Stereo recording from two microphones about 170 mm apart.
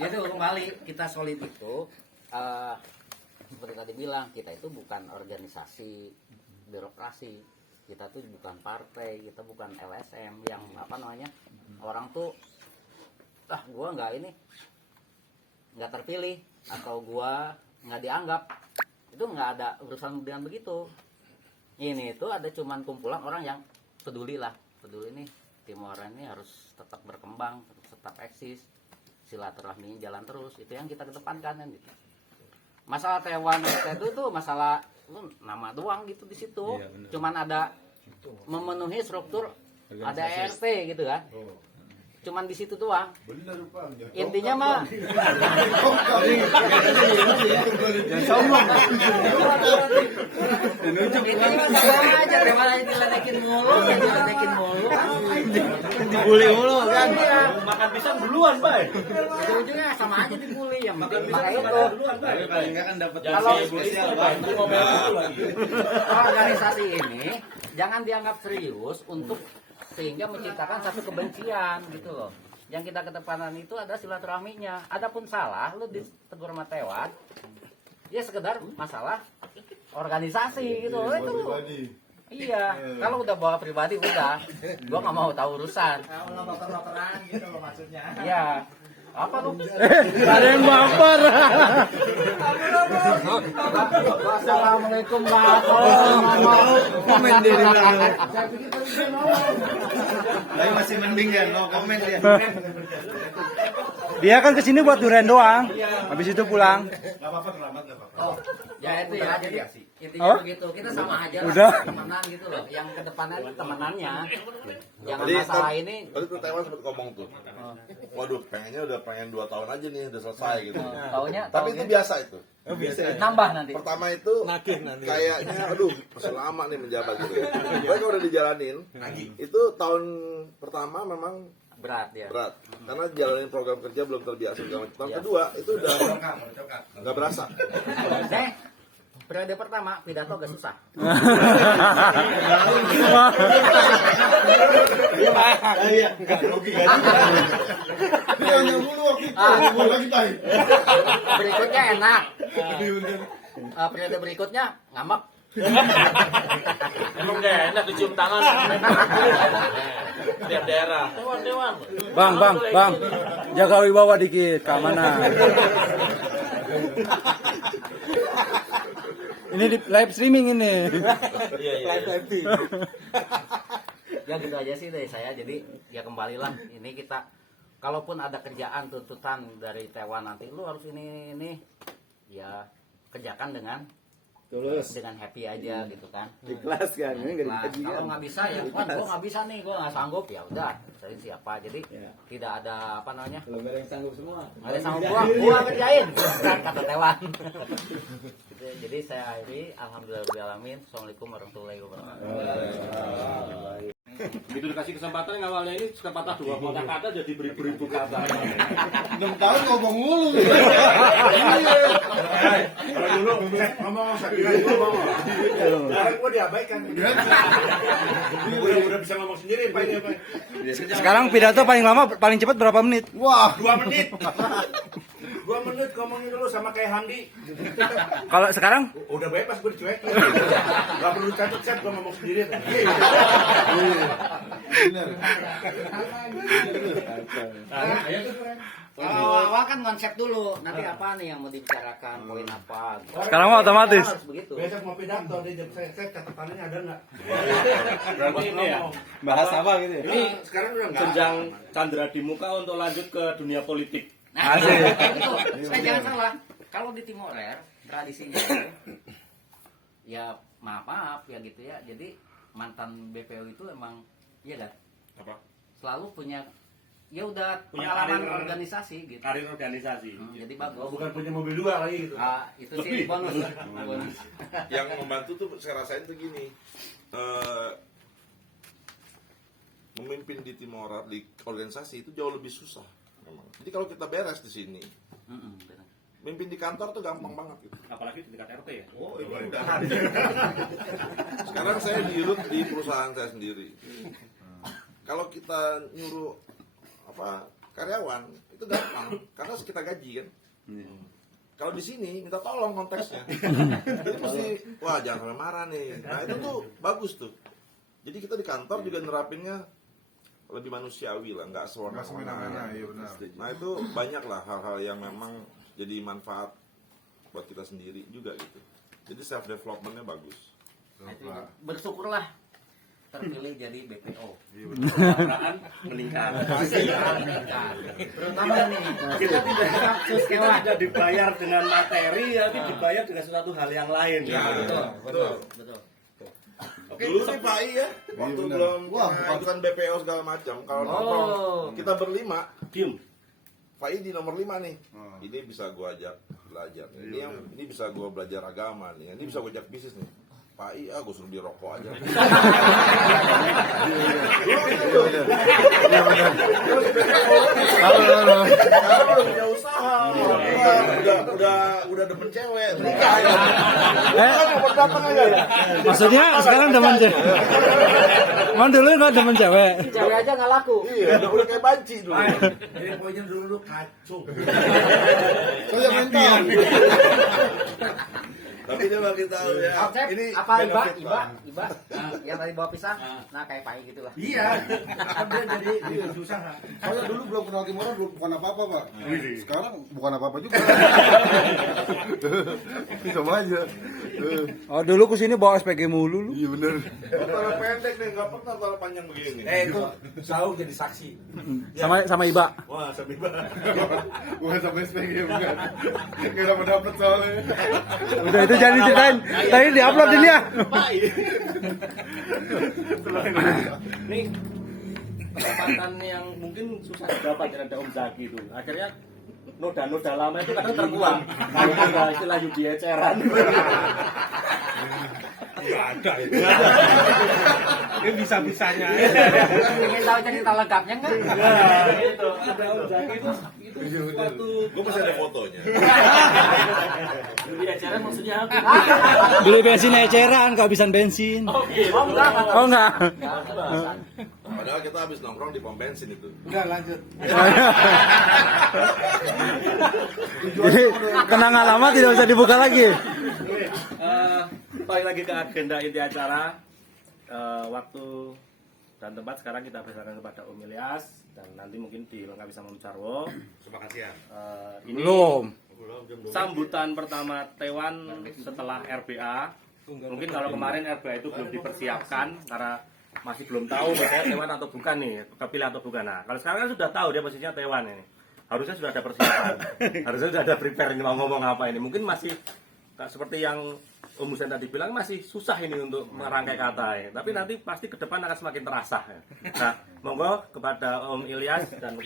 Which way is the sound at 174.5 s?
15° left (ahead or behind).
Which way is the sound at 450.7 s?
20° left (ahead or behind).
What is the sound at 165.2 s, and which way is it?
Speech, 15° right (ahead or behind).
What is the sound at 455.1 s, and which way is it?
Speech, centre (ahead or behind).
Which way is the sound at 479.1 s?
10° right (ahead or behind).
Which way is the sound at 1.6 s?
45° left (ahead or behind).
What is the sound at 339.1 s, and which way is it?
A man's voice, 60° left (ahead or behind).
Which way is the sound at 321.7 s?
10° right (ahead or behind).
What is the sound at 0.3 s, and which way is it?
Speech, 80° left.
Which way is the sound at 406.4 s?
80° right.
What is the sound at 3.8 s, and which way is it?
A man's voice, 25° left (ahead or behind).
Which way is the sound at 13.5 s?
15° left (ahead or behind).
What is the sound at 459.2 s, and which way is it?
Speech, 10° left (ahead or behind).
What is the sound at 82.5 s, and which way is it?
A woman's voice, 5° left (ahead or behind).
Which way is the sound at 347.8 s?
20° left (ahead or behind).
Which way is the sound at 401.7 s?
15° left (ahead or behind).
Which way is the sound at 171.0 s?
20° right (ahead or behind).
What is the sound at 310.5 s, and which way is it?
A man's voice, 15° left (ahead or behind).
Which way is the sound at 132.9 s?
25° left (ahead or behind).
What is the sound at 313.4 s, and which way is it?
A man's voice, 20° left (ahead or behind).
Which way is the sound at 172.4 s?
25° left (ahead or behind).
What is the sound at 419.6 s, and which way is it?
Speech, 20° left (ahead or behind).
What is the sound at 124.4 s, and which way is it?
Speech, 35° right (ahead or behind).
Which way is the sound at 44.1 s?
Centre (ahead or behind).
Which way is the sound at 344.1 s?
20° left (ahead or behind).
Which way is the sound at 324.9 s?
30° left (ahead or behind).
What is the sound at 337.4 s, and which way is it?
A man's voice, 60° left (ahead or behind).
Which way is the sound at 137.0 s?
25° left (ahead or behind).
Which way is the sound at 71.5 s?
Centre (ahead or behind).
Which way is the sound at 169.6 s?
25° left (ahead or behind).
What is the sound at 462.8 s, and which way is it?
Speech, 15° left (ahead or behind).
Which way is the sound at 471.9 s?
Centre (ahead or behind).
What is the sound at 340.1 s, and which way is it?
Speech, 20° left (ahead or behind).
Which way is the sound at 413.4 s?
Centre (ahead or behind).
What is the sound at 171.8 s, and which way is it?
Speech, 15° right (ahead or behind).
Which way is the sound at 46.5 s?
35° right (ahead or behind).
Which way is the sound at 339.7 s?
40° left (ahead or behind).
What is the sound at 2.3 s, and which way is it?
Speech, 15° left (ahead or behind).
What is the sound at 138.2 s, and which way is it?
Speech, 15° right (ahead or behind).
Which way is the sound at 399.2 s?
45° left (ahead or behind).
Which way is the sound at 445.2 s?
30° left (ahead or behind).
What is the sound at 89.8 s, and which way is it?
Speech, 20° right (ahead or behind).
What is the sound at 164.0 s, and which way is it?
A man's voice, 25° left (ahead or behind).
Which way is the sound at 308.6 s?
20° left (ahead or behind).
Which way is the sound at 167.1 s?
20° right (ahead or behind).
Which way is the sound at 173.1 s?
20° right (ahead or behind).